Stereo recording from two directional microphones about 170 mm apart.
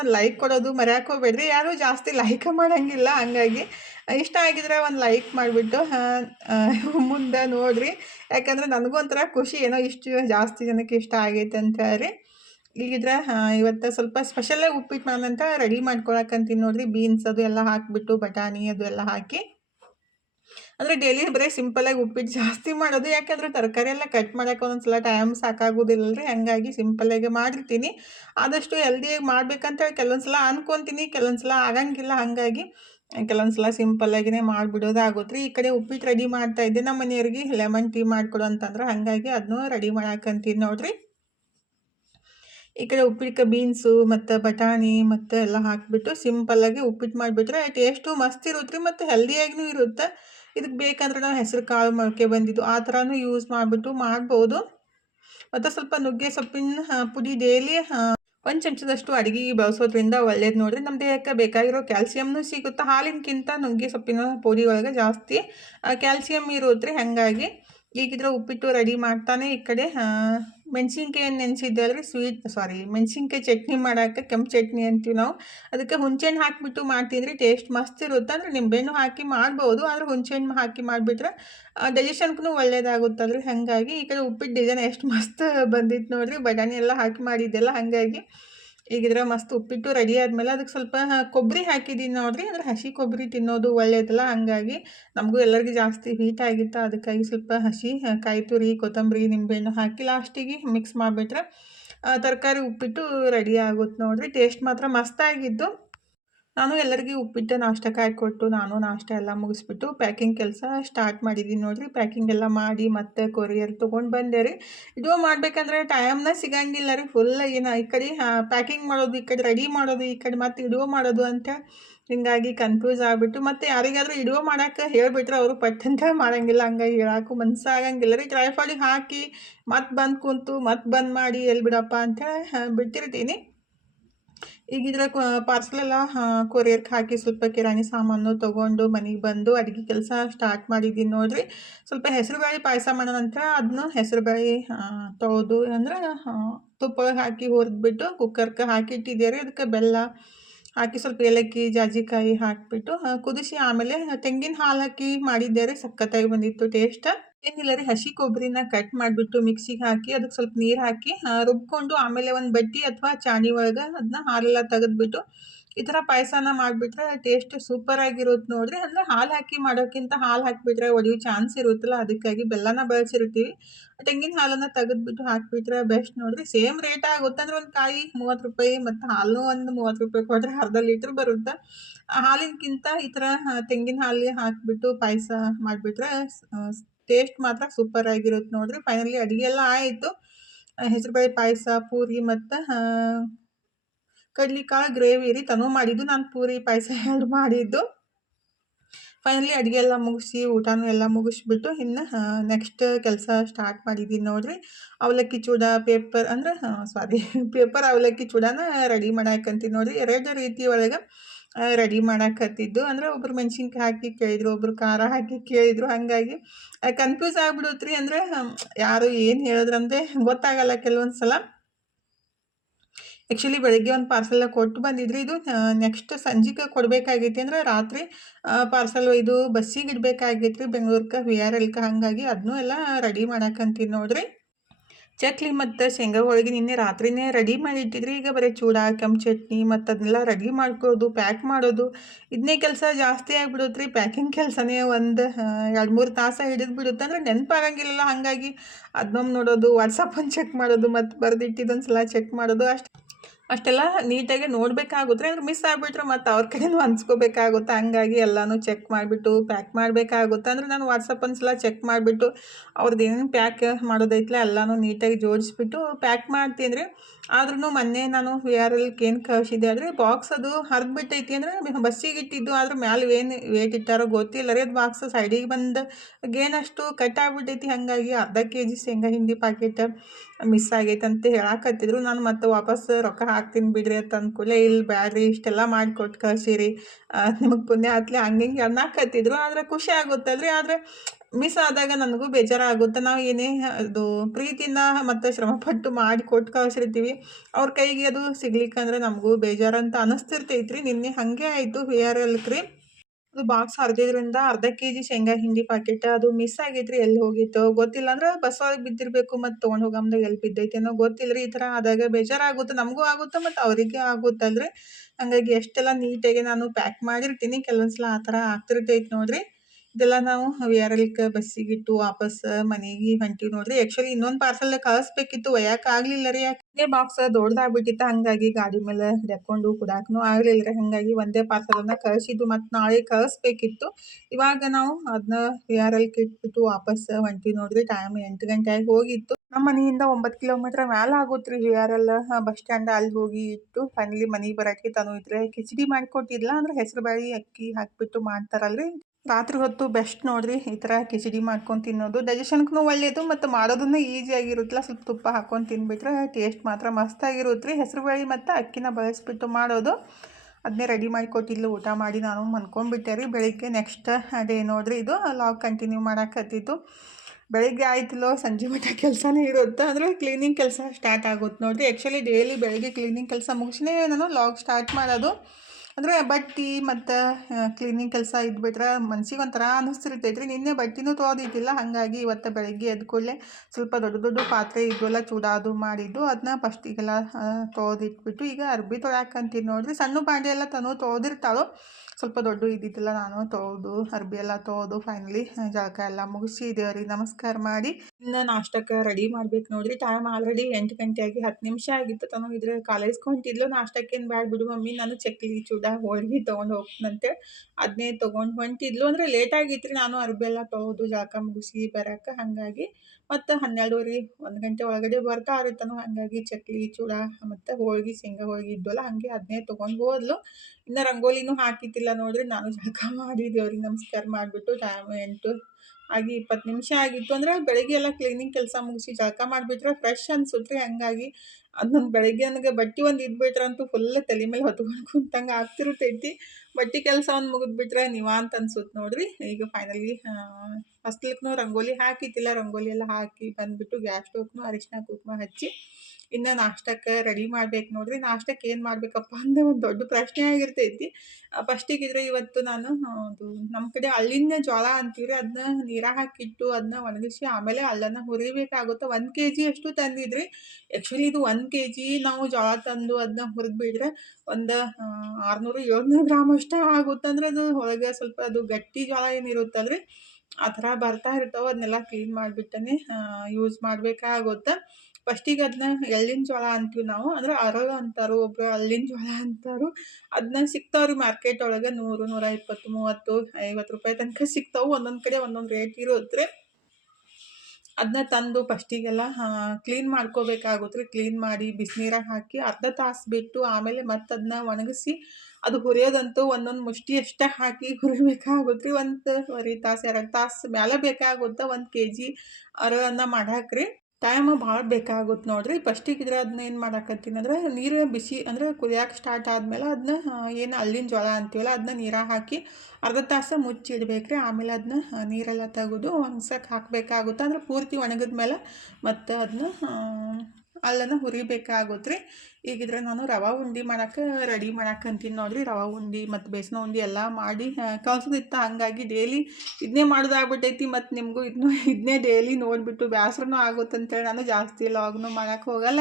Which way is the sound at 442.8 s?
35° right (ahead or behind).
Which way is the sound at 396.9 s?
30° right (ahead or behind).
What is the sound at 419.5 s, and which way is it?
Speech, 35° right (ahead or behind).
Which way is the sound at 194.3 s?
40° right (ahead or behind).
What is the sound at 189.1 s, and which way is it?
Speech, 40° right (ahead or behind).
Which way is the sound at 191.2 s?
40° right (ahead or behind).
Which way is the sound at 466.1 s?
35° right (ahead or behind).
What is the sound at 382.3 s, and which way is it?
Speech, 35° right (ahead or behind).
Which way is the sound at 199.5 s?
40° right (ahead or behind).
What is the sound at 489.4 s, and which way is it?
Speech, 30° right (ahead or behind).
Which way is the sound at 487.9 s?
35° right (ahead or behind).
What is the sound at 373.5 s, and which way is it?
Speech, 35° right (ahead or behind).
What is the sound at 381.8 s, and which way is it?
Speech, 15° right (ahead or behind).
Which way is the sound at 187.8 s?
55° right (ahead or behind).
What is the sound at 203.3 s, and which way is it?
Speech, 40° right (ahead or behind).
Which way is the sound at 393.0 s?
30° right (ahead or behind).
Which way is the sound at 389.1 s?
30° right (ahead or behind).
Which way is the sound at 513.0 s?
40° right (ahead or behind).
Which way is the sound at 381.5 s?
35° right (ahead or behind).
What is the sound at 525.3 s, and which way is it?
Speech, 25° right (ahead or behind).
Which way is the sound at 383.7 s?
30° right (ahead or behind).